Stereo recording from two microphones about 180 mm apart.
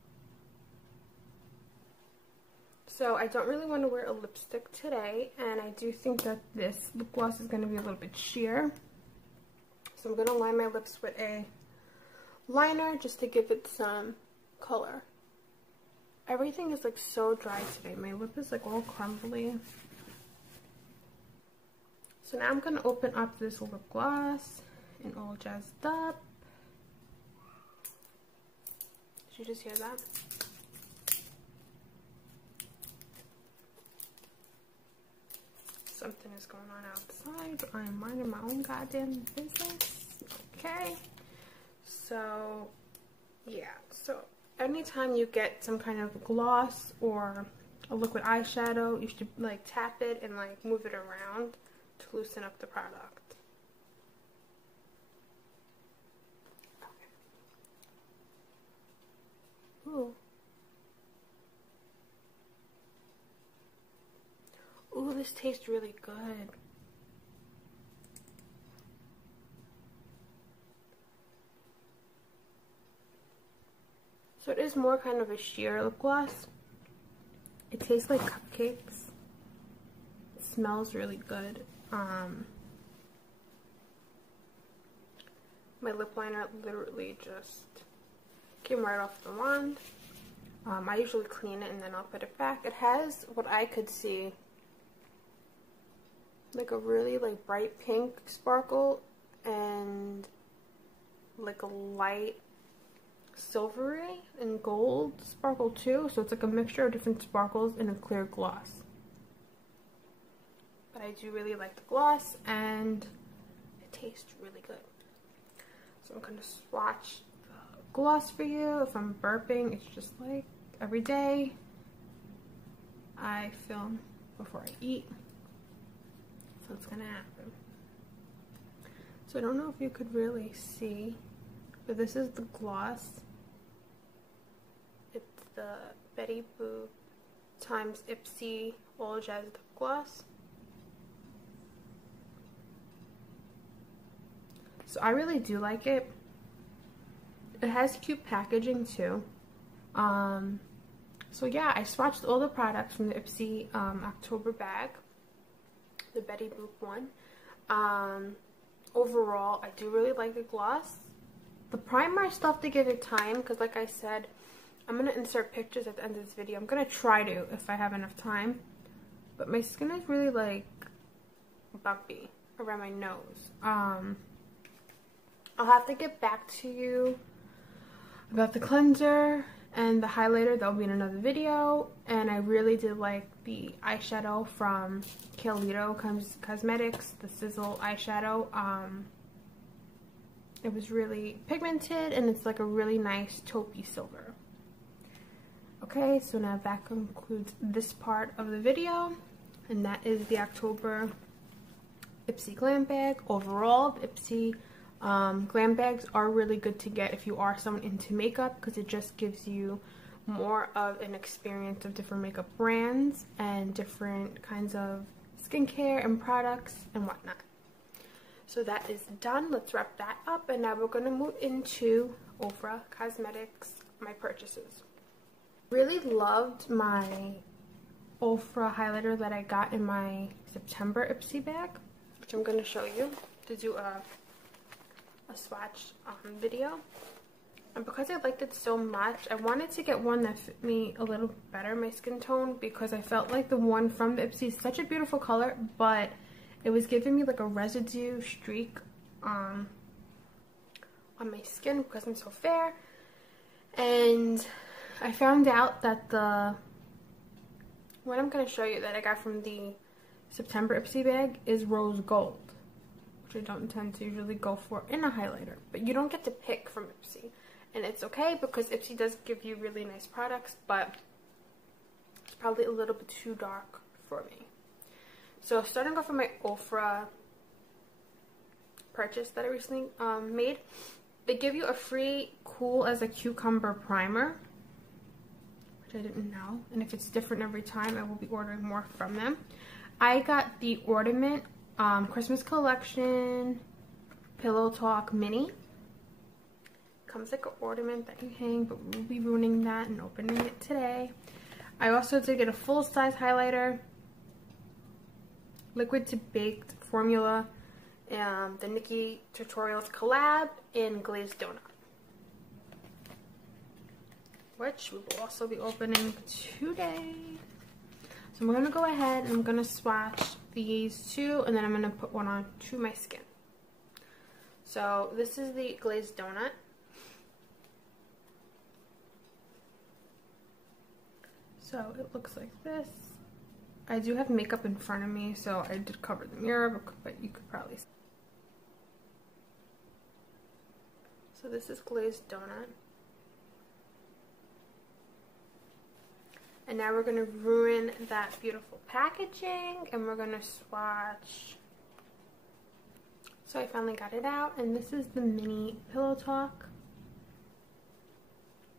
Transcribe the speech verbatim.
So I don't really want to wear a lipstick today, and I do think that this lip gloss is going to be a little bit sheer. So I'm going to line my lips with a liner just to give it some color. Everything is like so dry today. My lip is like all crumbly. So now I'm going to open up this lip gloss and all jazzed up. Did you just hear that? Something is going on outside, but I'm minding my own goddamn business. Okay. So, yeah. So, anytime you get some kind of gloss or a liquid eyeshadow, you should like tap it and like move it around to loosen up the product. Okay. Ooh. Ooh, this tastes really good. So it is more kind of a sheer lip gloss. It tastes like cupcakes. It smells really good. Um, my lip liner literally just came right off the wand. Um, I usually clean it and then I'll put it back. It has what I could see like a really like bright pink sparkle and like a light silvery and gold sparkle too. So it's like a mixture of different sparkles in a clear gloss. But I do really like the gloss and it tastes really good. So I'm going to swatch the gloss for you. If I'm burping, it's just like every day I film before I eat. So it's gonna happen. So I don't know if you could really see, but this is the gloss. It's the Betty Boop times Ipsy All Jazzed Up Gloss. So I really do like it. It has cute packaging too. Um, so yeah, I swatched all the products from the Ipsy um, October bag. The Betty Boop one. Um, overall, I do really like the gloss. The primer, I still have to give it time because like I said, I'm going to insert pictures at the end of this video. I'm going to try to if I have enough time. But my skin is really like bumpy around my nose. Um, I'll have to get back to you about the cleanser and the highlighter. That'll be in another video. And I really did like the eyeshadow from Kalito Cosmetics, the Sizzle eyeshadow. Um, It was really pigmented, and it's like a really nice taupey silver. Okay, so now that concludes this part of the video, and that is the October Ipsy Glam Bag. Overall, the Ipsy um, Glam Bags are really good to get if you are someone into makeup, because it just gives you more of an experience of different makeup brands and different kinds of skincare and products and whatnot. So that is done. Let's wrap that up, and now we're going to move into Ofra Cosmetics, my purchases. Really loved my Ofra highlighter that I got in my September Ipsy bag, which I'm going to show you to do a, a swatch um, video. And because I liked it so much, I wanted to get one that fit me a little better, my skin tone, because I felt like the one from the Ipsy is such a beautiful color, but it was giving me like a residue streak um, on my skin because I'm so fair. And I found out that the, what I'm going to show you that I got from the September Ipsy bag is rose gold, which I don't tend to usually go for in a highlighter. But you don't get to pick from Ipsy. And it's okay because Ipsy does give you really nice products, but it's probably a little bit too dark for me. So starting off with my Ofra purchase that I recently um, made, they give you a free Cool as a Cucumber primer, which I didn't know. And if it's different every time, I will be ordering more from them. I got the Ornament um, Christmas Collection Pillow Talk Mini. Comes like an ornament that you hang, but we'll be ruining that and opening it today. I also did get a full-size highlighter, liquid to baked formula, um, the Nikkie Tutorials collab in Glazed Donut, which we will also be opening today. So I'm going to go ahead and I'm going to swatch these two, and then I'm going to put one on to my skin. So this is the Glazed Donut. So it looks like this. I do have makeup in front of me, so I did cover the mirror, but you could probably see. So this is Glazed Donut. And now we're going to ruin that beautiful packaging, and we're going to swatch. So I finally got it out, and this is the mini Pillow Talk.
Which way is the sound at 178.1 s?
5° left (ahead or behind).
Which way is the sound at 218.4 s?
5° left (ahead or behind).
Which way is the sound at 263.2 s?
10° left (ahead or behind).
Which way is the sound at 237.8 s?
5° left (ahead or behind).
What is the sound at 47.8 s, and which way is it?
Speech, 10° left (ahead or behind).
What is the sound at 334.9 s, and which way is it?
A woman's voice, 5° left (ahead or behind).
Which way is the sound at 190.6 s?
5° left (ahead or behind).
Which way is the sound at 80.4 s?
10° left (ahead or behind).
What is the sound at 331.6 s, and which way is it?
A woman's voice, centre (ahead or behind).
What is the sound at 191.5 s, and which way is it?
A woman's voice, 5° left (ahead or behind).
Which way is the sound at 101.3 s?
15° left (ahead or behind).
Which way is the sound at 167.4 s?
10° left (ahead or behind).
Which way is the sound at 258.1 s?
10° left (ahead or behind).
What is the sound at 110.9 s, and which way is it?
A woman's voice, 5° left (ahead or behind).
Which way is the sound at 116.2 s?
5° left (ahead or behind).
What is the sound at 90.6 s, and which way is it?
A woman's voice, 10° left (ahead or behind).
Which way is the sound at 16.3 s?
5° left (ahead or behind).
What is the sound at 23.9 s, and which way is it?
A woman's voice, 5° left (ahead or behind).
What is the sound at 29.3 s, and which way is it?
Speech, 5° left (ahead or behind).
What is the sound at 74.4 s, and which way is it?
A woman's voice, 10° left (ahead or behind).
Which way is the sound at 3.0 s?
10° left (ahead or behind).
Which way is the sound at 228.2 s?
5° left (ahead or behind).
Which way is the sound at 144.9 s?
5° left (ahead or behind).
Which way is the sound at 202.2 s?
Centre (ahead or behind).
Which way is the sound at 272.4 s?
10° left (ahead or behind).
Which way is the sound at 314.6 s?
5° left (ahead or behind).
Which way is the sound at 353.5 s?
5° left (ahead or behind).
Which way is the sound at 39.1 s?
25° left (ahead or behind).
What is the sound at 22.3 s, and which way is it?
A woman's voice, 5° left (ahead or behind).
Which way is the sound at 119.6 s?
5° left (ahead or behind).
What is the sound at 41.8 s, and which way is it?
A woman's voice, 5° left (ahead or behind).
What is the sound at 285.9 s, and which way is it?
A woman's voice, 5° left (ahead or behind).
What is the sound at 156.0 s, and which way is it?
Speech, 5° left (ahead or behind).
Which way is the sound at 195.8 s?
15° left (ahead or behind).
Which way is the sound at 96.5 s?
20° left (ahead or behind).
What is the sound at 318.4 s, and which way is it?
Speech, 5° left (ahead or behind).